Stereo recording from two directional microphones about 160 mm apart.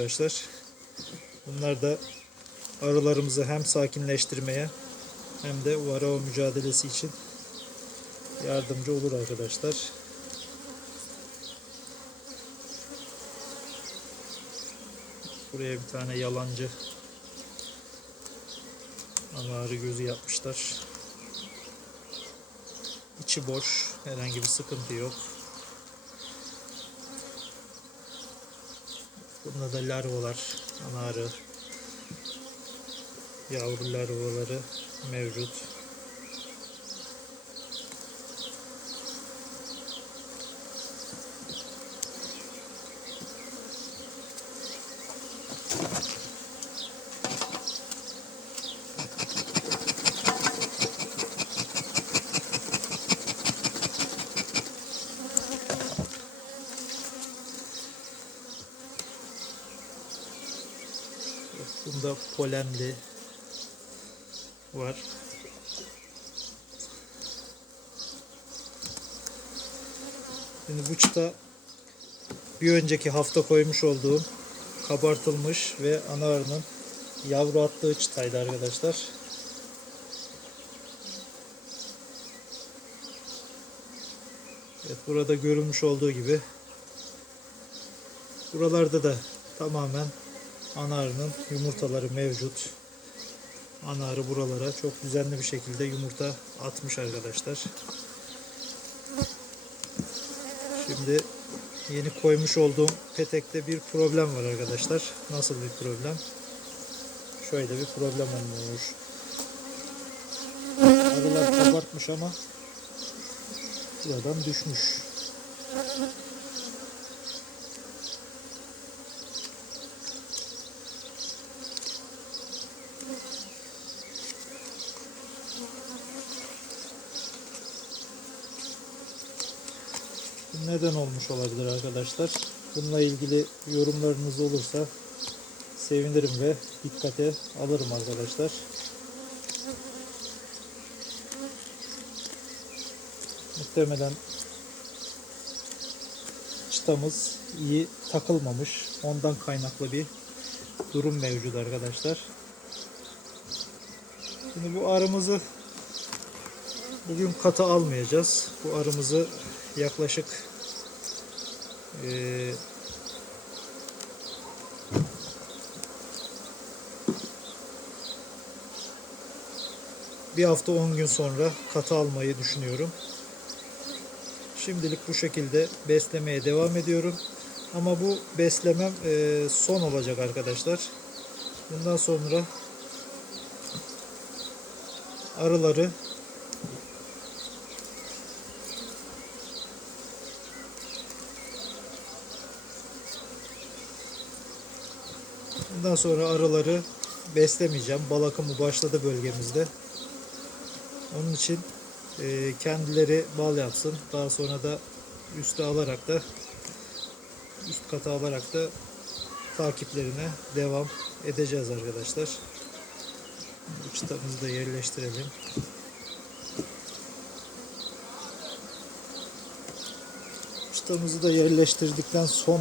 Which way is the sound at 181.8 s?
5° left (ahead or behind).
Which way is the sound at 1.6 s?
5° right (ahead or behind).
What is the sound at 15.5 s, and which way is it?
Speech, centre (ahead or behind).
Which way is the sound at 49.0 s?
25° left (ahead or behind).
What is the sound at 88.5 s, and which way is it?
Speech, 5° left (ahead or behind).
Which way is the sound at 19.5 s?
5° left (ahead or behind).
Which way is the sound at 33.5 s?
Centre (ahead or behind).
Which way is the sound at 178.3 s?
5° left (ahead or behind).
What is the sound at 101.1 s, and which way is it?
Speech, 5° left (ahead or behind).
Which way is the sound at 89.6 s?
Centre (ahead or behind).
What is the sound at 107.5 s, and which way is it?
Speech, 5° right (ahead or behind).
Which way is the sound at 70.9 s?
5° left (ahead or behind).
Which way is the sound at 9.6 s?
5° left (ahead or behind).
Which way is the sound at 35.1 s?
Centre (ahead or behind).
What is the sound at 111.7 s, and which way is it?
Bee, 25° left (ahead or behind).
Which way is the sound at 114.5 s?
25° left (ahead or behind).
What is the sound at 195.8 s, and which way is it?
Speech, 5° left (ahead or behind).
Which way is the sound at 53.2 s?
30° left (ahead or behind).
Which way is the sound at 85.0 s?
5° left (ahead or behind).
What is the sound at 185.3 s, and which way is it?
Speech, 5° left (ahead or behind).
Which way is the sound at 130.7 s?
30° left (ahead or behind).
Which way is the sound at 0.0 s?
Centre (ahead or behind).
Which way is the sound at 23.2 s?
Centre (ahead or behind).